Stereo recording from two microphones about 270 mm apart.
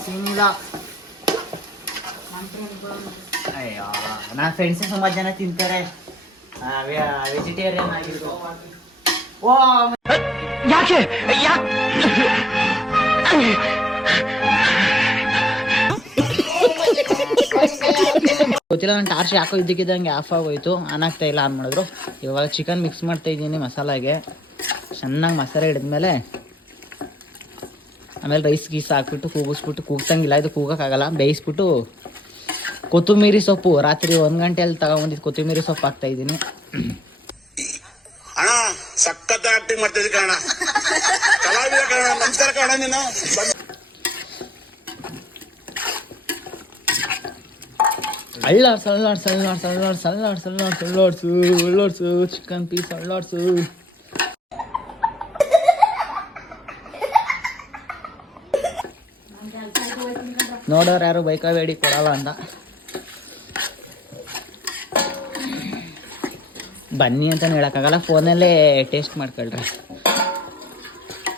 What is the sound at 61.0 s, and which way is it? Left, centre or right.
Speech, left.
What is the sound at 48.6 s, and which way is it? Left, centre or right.
Speech, left.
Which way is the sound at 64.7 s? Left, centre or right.
Centre.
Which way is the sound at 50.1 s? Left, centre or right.
Left.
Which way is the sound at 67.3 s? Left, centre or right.
Centre.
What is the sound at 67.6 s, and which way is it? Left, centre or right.
Speech, left.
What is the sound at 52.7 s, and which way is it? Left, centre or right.
Speech, centre.